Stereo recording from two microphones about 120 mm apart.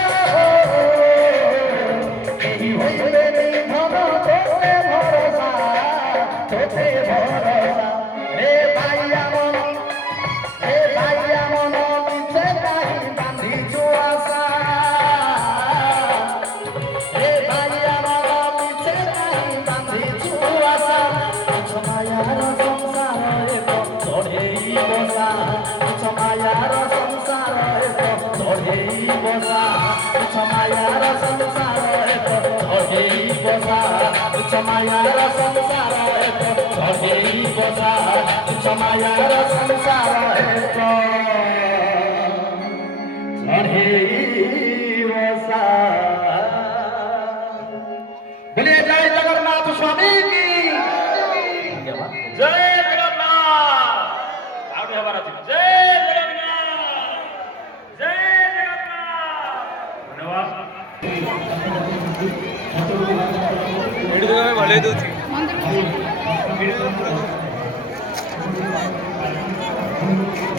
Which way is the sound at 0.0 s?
35° left (ahead or behind).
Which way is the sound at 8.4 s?
25° left (ahead or behind).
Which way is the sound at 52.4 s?
30° left (ahead or behind).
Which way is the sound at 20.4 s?
40° left (ahead or behind).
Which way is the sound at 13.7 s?
30° left (ahead or behind).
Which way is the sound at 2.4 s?
25° left (ahead or behind).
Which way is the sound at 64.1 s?
45° right (ahead or behind).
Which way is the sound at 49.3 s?
20° left (ahead or behind).